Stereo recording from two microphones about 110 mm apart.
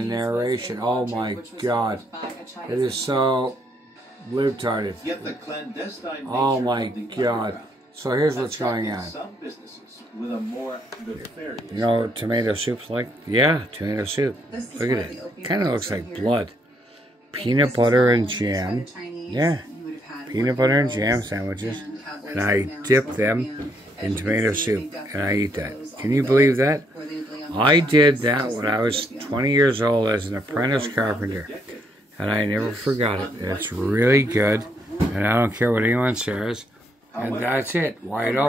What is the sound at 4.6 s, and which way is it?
Speech, 45° right (ahead or behind).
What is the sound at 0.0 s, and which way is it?
Speech, 35° right (ahead or behind).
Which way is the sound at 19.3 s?
40° right (ahead or behind).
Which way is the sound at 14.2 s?
30° right (ahead or behind).